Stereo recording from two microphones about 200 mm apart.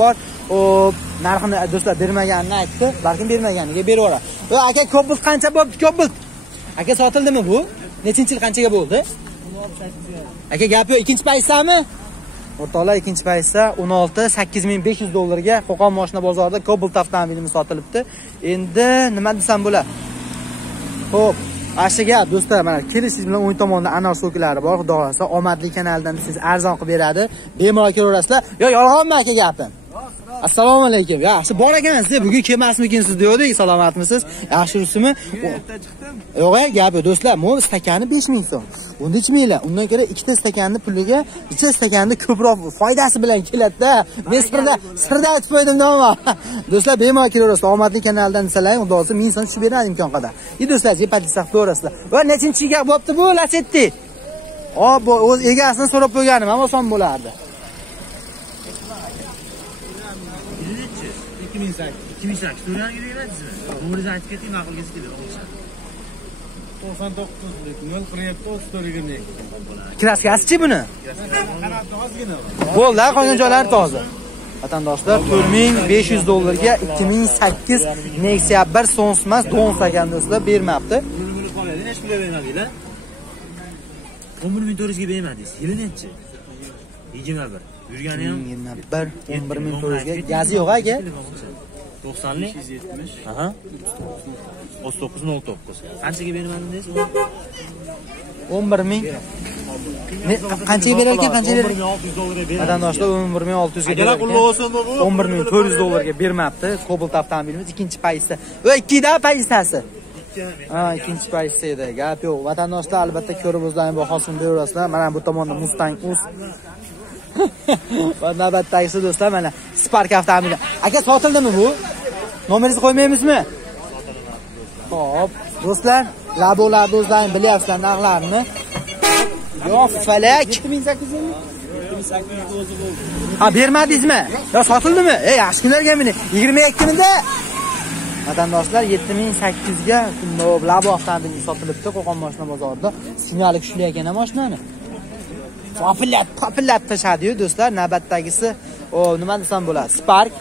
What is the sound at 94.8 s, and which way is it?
Speech, 35° right (ahead or behind).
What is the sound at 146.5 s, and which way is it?
Speech, centre (ahead or behind).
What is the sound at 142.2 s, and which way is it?
Speech, 20° right (ahead or behind).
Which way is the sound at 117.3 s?
25° right (ahead or behind).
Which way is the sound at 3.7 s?
35° right (ahead or behind).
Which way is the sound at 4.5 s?
20° right (ahead or behind).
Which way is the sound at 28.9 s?
20° right (ahead or behind).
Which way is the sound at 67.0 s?
40° right (ahead or behind).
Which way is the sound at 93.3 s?
25° right (ahead or behind).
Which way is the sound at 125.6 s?
15° right (ahead or behind).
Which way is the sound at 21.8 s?
Centre (ahead or behind).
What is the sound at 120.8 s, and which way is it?
A man's voice, 20° right (ahead or behind).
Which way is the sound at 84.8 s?
60° right (ahead or behind).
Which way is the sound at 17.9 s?
Centre (ahead or behind).